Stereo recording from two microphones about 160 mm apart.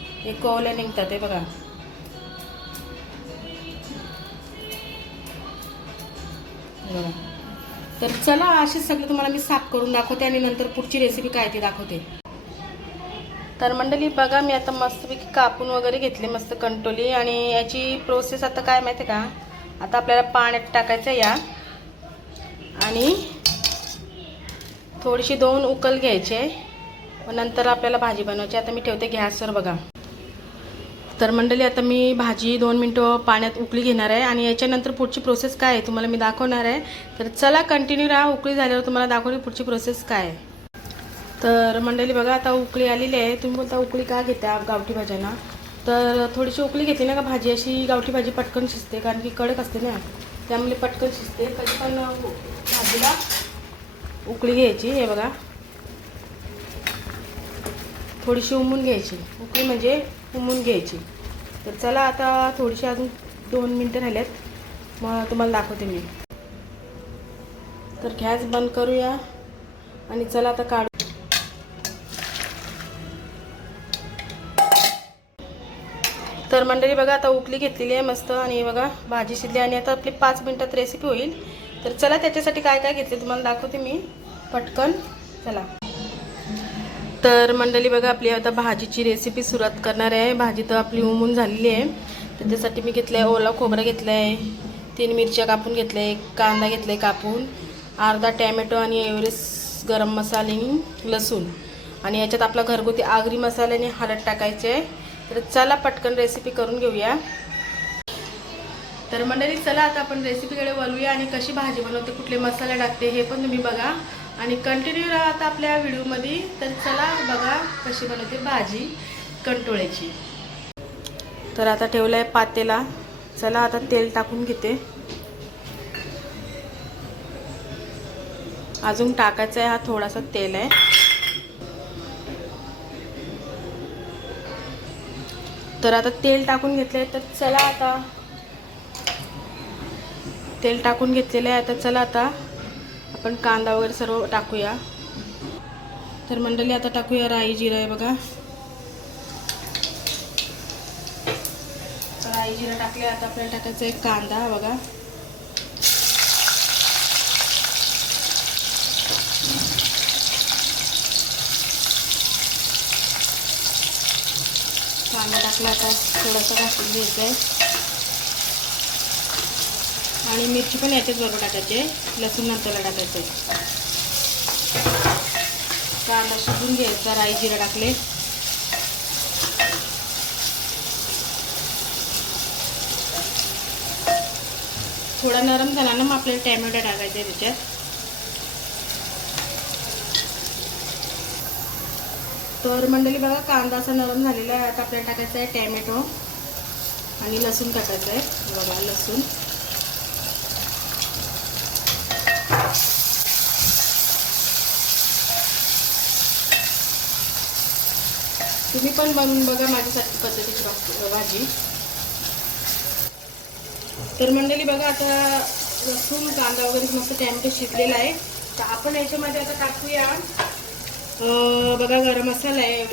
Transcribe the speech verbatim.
हे कोवले निघतात हे बघा. बघा तर चला असेच सगळे तुम्हाला मी साफ करून दाखवते आणि नंतर पुढची रेसिपी काय ती दाखवते. तर मंडळी बघा मी आता मस्तपैकी कापून वगैरे घेतले मस्त कंटोली. आणि याची प्रोसेस आता काय माहिती का, आता आपल्याला पाण्यात टाकायचं या आणि थोडीशी दोन उकल घ्यायचे व नंतर आपल्याला भाजी बनवायची. आता मी ठेवते गॅसवर बघा. तर मंडळी आता मी भाजी दोन मिनटं पाण्यात उकळी घेणार आहे आणि याच्यानंतर पुढची प्रोसेस काय आहे तुम्हाला मी दाखवणार आहे. तर चला कंटिन्यू राहा, उकळी झाल्यावर तुम्हाला दाखवते पुढची प्रोसेस काय आहे. तर मंडळी बघा आता उकळी आलेली आहे. तुम्ही बोलता उकळी का घेता गावठी भाज्यांना, तर थोडीशी उकळी घेतली ना का भाजी अशी गावठी भाजी पटकन शिजते, कारण की कडक असते ना त्यामुळे पटकन शिजते. कधी पण भाजीला उकळी घ्यायची. हे बघा थोडीशी उमून घ्यायची, उकळी म्हणजे उमून घ्यायची. तर चला आता थोडीशी अजून दोन मिनटं राहिल्यात मग तुम्हाला दाखवते मी. तर गॅस बंद करूया आणि चला आता काढू. तर मंडळी बघा आता उकळी घेतलेली आहे मस्त आणि बघा भाजी शिजली आणि आता आपली पाच मिनटात रेसिपी होईल. तर चला त्याच्यासाठी काय काय घेतले तुम्हाला दाखवते मी पटकन. चला तर मंडळी बघा आपली आता भाजीची रेसिपी सुरुवात करणार आहे. भाजी तर आपली उमून झालेली आहे. त्याच्यासाठी मी घेतलं आहे ओला खोबरा घेतलं आहे, तीन मिरच्या कापून घेतल्या, एक कांदा घेतला आहे कापून, अर्धा टॅमॅटो आणि एव्हरेस्ट गरम मसाले लसूण आणि याच्यात आपला घरगुती आगरी मसाल्याने हळद टाकायचे आहे. तर चला पटकन रेसिपी करून घेऊया. तर मंडळी चला आता आपण रेसिपीकडे वळूया आणि कशी भाजी बनवते, कुठले मसाले टाकते हे पण तुम्ही बघा आणि कंटिन्यू राहा आता आपल्या व्हिडिओमध्ये. तर चला बघा कशी बनवते भाजी कंटोळ्याची. तर आता ठेवलं आहे पातेला. चला आता तेल टाकून घेते. अजून टाकायचा आहे हा थोडासा तेल आहे. तर आता तेल टाकून घेतले. तर चला आता तेल टाकून घेतलेलं आहे. आता चला आता आपण कांदा वगैरे सर्व टाकूया. तर मंडळी आता टाकूया राई जिरा आहे बघा. राई जिरा टाकले. आता आपल्याला टाकायचं एक कांदा बघा. कांदा टाकला आता थोडासा भाजून घ्यायचा आहे आणि मिरची पण याच्याच बरोबर टाकायची आहे, लसूण नंतरला टाकायचं आहे. कांदा शिजून घ्यायचा. राई जिरा टाकले. थोडा नरम झाला ना मग आपल्याला टॅमॅटो टाकायचा आहे त्याच्यात. तर मंडळी बघा कांदा असा नरम झालेला आहे. आता आपल्याला टाकायचं आहे टॅमॅटो आणि लसूण टाकायचं आहे बघा. लसूण तुम्ही पण बनवून बघा माझ्यासाठी पद्धतीची भाजी. तर मंडळी बघा आता लसूण कांदा वगैरे मस्त टॅमॅटो शिजलेला आहे. तर आपण याच्यामध्ये आता टाकूया बघा गरम मसाला आहे.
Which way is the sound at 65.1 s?
10° right (ahead or behind).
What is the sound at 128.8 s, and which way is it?
A woman's voice, 5° left (ahead or behind).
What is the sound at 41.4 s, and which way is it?
A woman's voice, 5° right (ahead or behind).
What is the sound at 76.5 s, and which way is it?
A woman's voice, 5° left (ahead or behind).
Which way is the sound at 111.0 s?
Centre (ahead or behind).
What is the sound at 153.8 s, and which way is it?
A woman's voice, 65° left (ahead or behind).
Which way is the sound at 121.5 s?
5° left (ahead or behind).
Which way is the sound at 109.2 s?
Centre (ahead or behind).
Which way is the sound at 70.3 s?
10° right (ahead or behind).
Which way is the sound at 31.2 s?
Centre (ahead or behind).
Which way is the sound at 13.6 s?
Centre (ahead or behind).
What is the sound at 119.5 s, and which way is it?
A woman's voice, centre (ahead or behind).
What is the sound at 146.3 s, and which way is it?
A woman's voice, 65° left (ahead or behind).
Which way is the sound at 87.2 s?
5° left (ahead or behind).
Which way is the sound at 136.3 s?
15° left (ahead or behind).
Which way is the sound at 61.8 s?
10° right (ahead or behind).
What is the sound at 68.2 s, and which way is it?
A woman's voice, 5° right (ahead or behind).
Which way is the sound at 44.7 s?
10° right (ahead or behind).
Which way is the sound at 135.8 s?
5° left (ahead or behind).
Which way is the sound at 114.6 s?
Centre (ahead or behind).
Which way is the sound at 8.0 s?
65° left (ahead or behind).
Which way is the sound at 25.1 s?
5° left (ahead or behind).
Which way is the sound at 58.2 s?
10° right (ahead or behind).